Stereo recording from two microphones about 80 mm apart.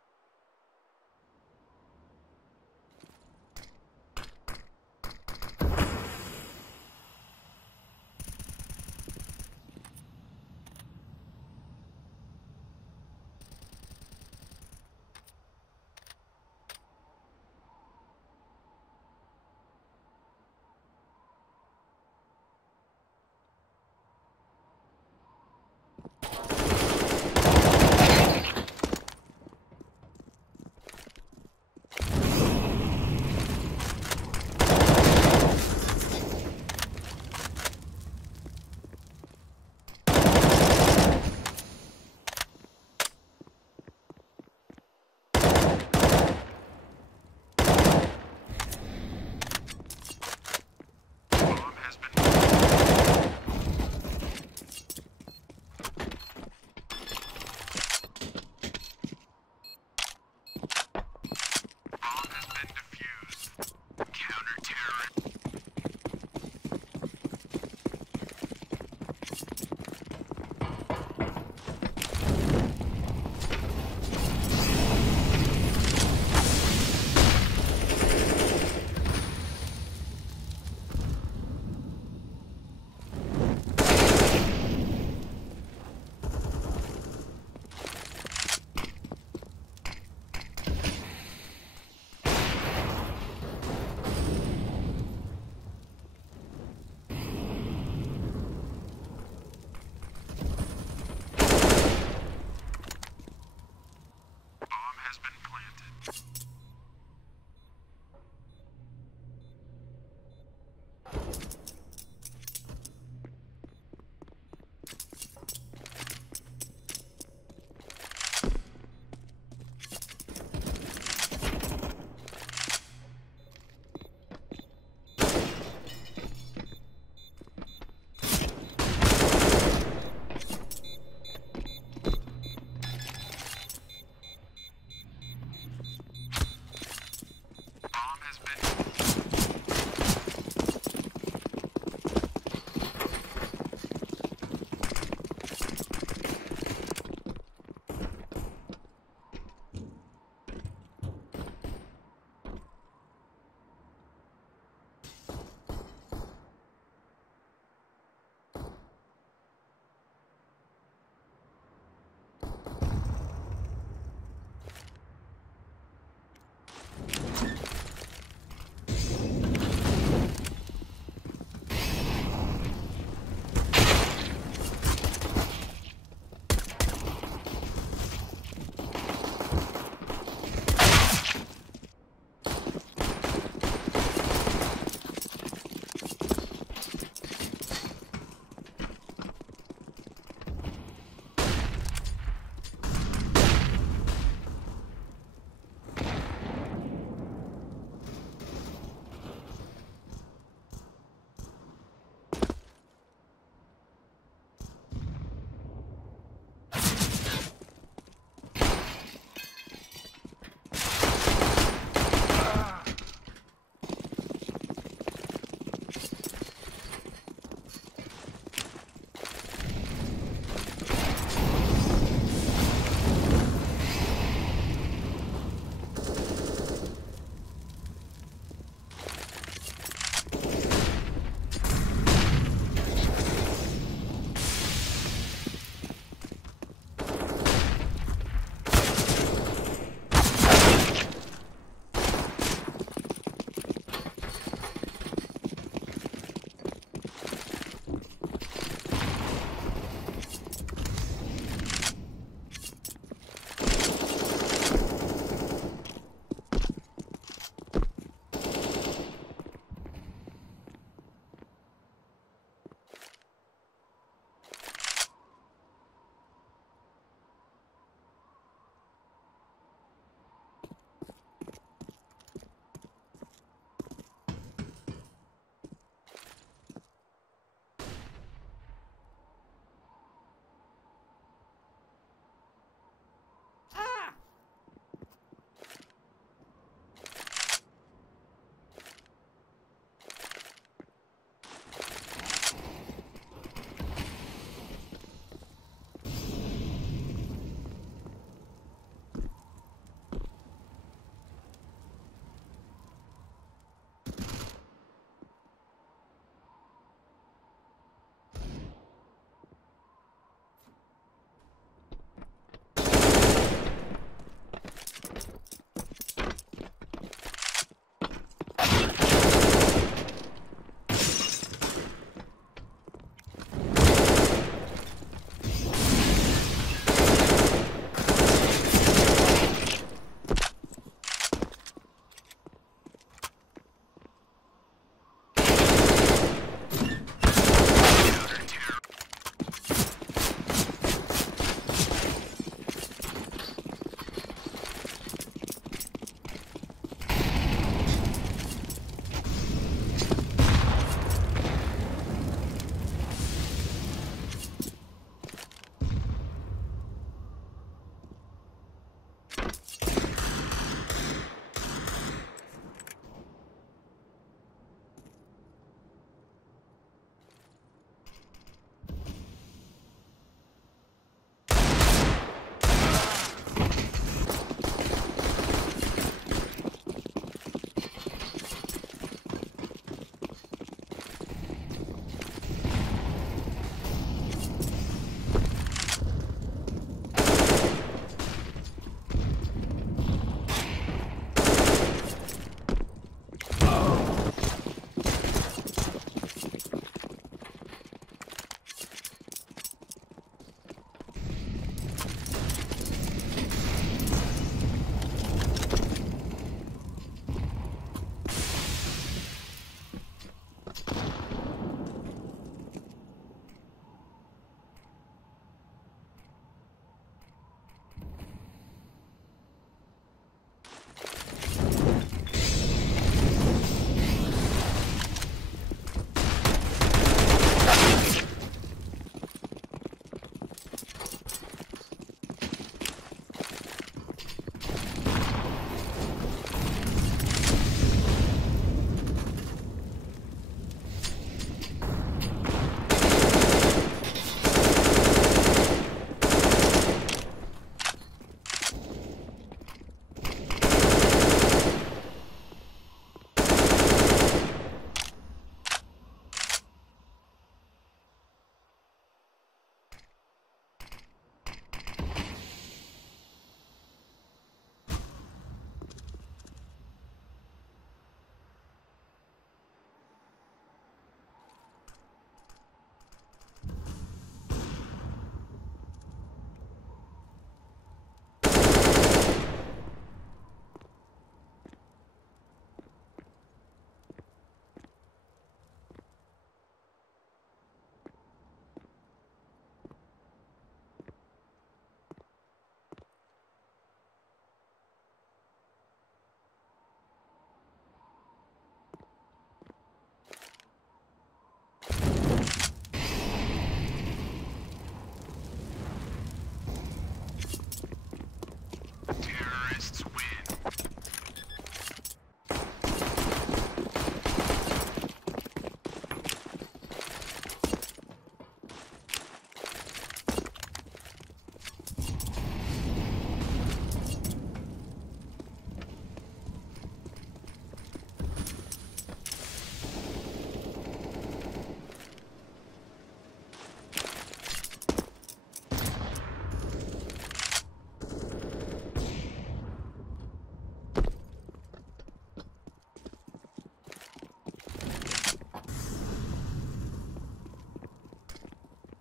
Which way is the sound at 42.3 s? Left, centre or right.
Centre.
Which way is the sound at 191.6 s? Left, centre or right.
Centre.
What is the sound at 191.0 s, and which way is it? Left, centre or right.
Fusillade, centre.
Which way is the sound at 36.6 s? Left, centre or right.
Centre.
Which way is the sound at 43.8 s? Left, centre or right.
Centre.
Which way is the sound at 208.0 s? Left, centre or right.
Centre.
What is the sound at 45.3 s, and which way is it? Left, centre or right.
Gunshot, centre.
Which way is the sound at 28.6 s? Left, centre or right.
Centre.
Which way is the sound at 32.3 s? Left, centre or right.
Right.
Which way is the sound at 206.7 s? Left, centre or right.
Centre.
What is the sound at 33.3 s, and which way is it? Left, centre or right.
Fusillade, centre.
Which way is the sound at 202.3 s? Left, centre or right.
Centre.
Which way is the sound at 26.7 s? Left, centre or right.
Centre.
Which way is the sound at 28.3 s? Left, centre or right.
Centre.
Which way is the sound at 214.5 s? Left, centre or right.
Right.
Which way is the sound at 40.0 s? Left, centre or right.
Centre.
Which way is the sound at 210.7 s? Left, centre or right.
Centre.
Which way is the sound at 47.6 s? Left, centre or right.
Centre.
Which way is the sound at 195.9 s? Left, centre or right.
Centre.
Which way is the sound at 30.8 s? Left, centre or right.
Centre.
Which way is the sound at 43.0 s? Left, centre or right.
Centre.